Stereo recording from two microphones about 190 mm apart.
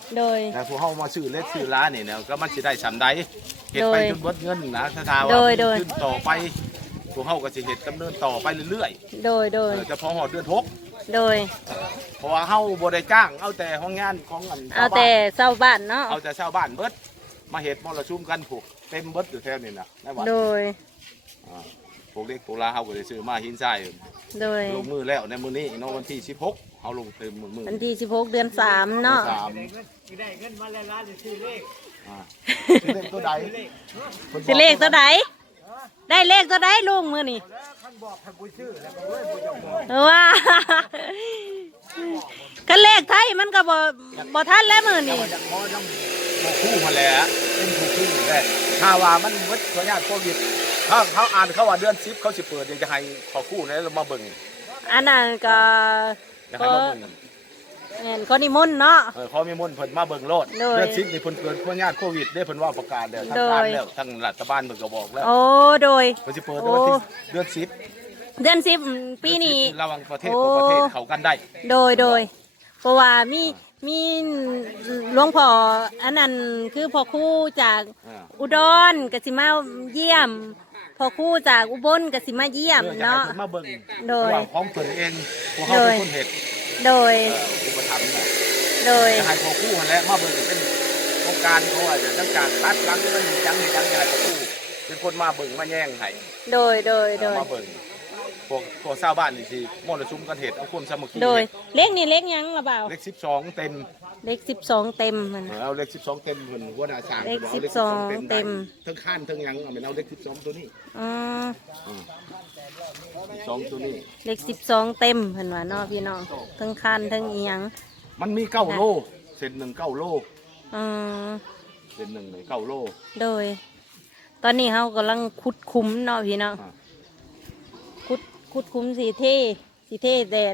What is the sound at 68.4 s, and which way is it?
Speech, 10° left (ahead or behind).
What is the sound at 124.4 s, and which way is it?
Speech, 10° left (ahead or behind).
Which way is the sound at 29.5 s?
45° right (ahead or behind).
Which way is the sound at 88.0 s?
60° right (ahead or behind).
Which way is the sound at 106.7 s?
55° right (ahead or behind).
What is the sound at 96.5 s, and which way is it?
A woman's voice, 15° left (ahead or behind).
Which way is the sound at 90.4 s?
60° right (ahead or behind).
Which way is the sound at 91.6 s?
55° right (ahead or behind).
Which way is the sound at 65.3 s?
10° left (ahead or behind).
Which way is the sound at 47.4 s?
55° right (ahead or behind).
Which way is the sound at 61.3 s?
Centre (ahead or behind).